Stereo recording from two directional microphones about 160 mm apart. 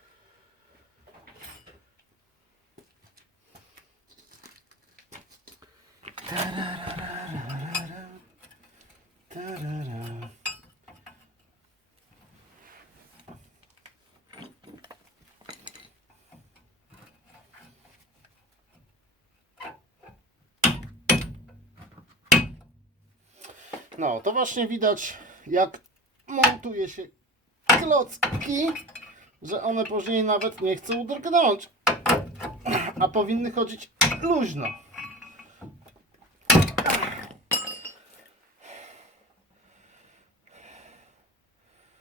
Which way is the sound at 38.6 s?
45° right (ahead or behind).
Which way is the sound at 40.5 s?
45° right (ahead or behind).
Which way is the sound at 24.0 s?
50° right (ahead or behind).